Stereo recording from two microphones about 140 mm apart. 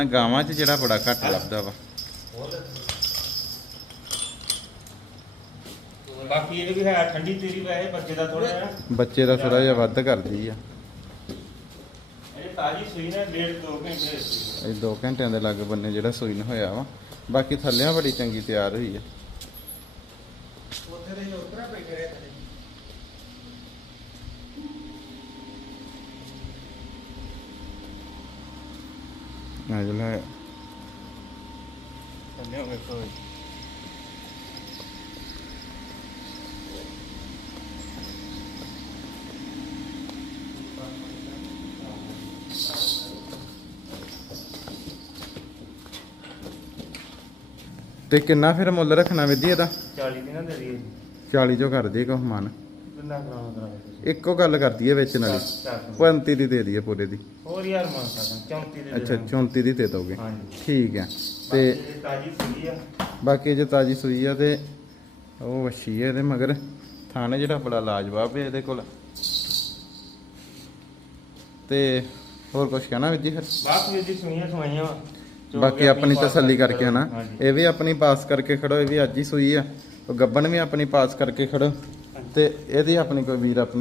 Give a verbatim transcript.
ਗਾਵਾਂ 'ਚ ਜਿਹੜਾ ਬੜਾ ਘੱਟ ਲੱਭਦਾ ਵਾ। ਬਾਕੀ ਇਹ ਵੀ ਹੈ ਠੰਡੀ ਤੇਰੀ ਵੈਸੇ ਬੱਚੇ ਦਾ ਥੋੜਾ ਜਿਹਾ ਬੱਚੇ ਦਾ ਥੋੜਾ ਜਿਹਾ ਵੱਧ ਕਰਦੀ ਆ। ਇਹ ਤਾਜੀ ਸੂਈ ਨੇ ਡੇਢ ਦੋ ਘੰਟੇ ਇਹ ਦੋ ਘੰਟਿਆਂ ਦੇ ਲੱਗ ਬੰਨੇ ਜਿਹੜਾ ਸੂਈ ਨੇ ਹੋਇਆ ਵਾ। ਬਾਕੀ ਥੱਲਿਆਂ ਬੜੀ ਚੰਗੀ ਤਿਆਰ ਹੋਈ ਆ। ਉੱਥੇ ਦੇ ਉਤਰਾ ਪੈ ਕਰਿਆ ਥੱਲੇ ਨਾ ਜਲਾ ਥੱਲਿਆਂ ਵੇਖੋ ਤੇ ਕਿੰਨਾ ਫਿਰ ਮੁੱਲ ਰੱਖਣਾ ਵਿਧੀ ਇਹਦਾ? ਚਾਲੀ ਦੀ ਨਾ ਦੇ ਦੀ ਚਾਲੀ ਚੋਂ ਕਰ ਦੇ ਕੋ ਮਨ ਕਿੰਨਾ ਕਰਾਉਣਾ ਕਰਾ ਇੱਕੋ ਗੱਲ ਕਰਦੀ ਹੈ ਵੇਚਣ ਵਾਲੀ ਪੈਂਤੀ ਦੀ ਦੇ ਦਈਏ ਪੂਰੇ ਦੀ। ਹੋਰ ਯਾਰ ਮਾਨ ਸਕਦਾ ਚੌਂਤੀ ਦੀ। ਅੱਛਾ ਚੌਂਤੀ ਦੀ ਦੇ ਦੋਗੇ ਠੀਕ ਹੈ। ਤੇ ਤਾਜੀ ਸੂਈ ਆ ਬਾਕੀ ਜੇ ਤਾਜੀ ਸੂਈ ਆ ਤੇ ਉਹ ਵੱਛੀ ਹੈ ਇਹਦੇ ਮਗਰ ਥਾਣੇ ਜਿਹੜਾ ਬੜਾ ਲਾਜਵਾਬ ਹੈ ਇਹਦੇ ਕੋਲ। ਤੇ ਹੋਰ ਕੁਝ ਕਹਿਣਾ ਵੀਰ ਜੀ? ਫਿਰ ਬਾਕੀ ਵੀਰ ਜੀ ਸੁਣੀਆਂ ਸਵਾਈਆਂ ਵਾ ਬਾਕੀ ਆਪਣੀ ਤਸੱਲੀ ਕਰਕੇ ਹਨਾ। ਇਹ ਵੀ ਆਪਣੀ ਪਾਸ ਕਰਕੇ ਖੜੋ ਇਹ ਵੀ ਅੱਜ ਹੀ ਸੂਈ ਆ। ਗੱਬਨ ਵੀ ਆਪਣੀ ਪਾਸ ਕਰਕੇ ਖੜੋ ਤੇ ਇਹਦੀ ਆਪਣੀ ਕੋਈ ਵੀਰ ਆਪਣੀ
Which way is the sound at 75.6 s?
20° left (ahead or behind).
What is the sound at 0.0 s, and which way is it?
Speech, 10° left (ahead or behind).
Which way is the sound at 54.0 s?
20° left (ahead or behind).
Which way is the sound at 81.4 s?
40° left (ahead or behind).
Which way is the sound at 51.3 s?
20° left (ahead or behind).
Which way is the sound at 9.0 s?
25° left (ahead or behind).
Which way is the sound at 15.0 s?
30° left (ahead or behind).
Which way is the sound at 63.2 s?
25° left (ahead or behind).